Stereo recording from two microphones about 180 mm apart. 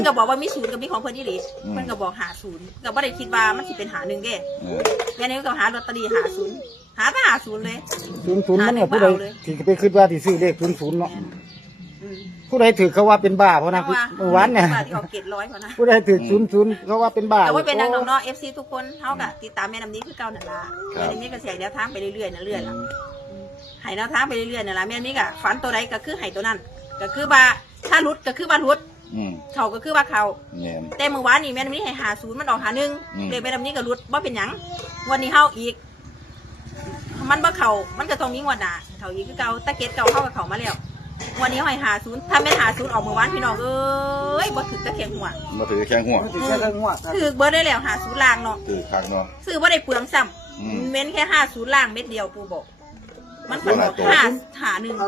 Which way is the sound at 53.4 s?
Centre (ahead or behind).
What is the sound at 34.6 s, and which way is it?
Speech, 15° left (ahead or behind).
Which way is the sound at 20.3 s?
10° left (ahead or behind).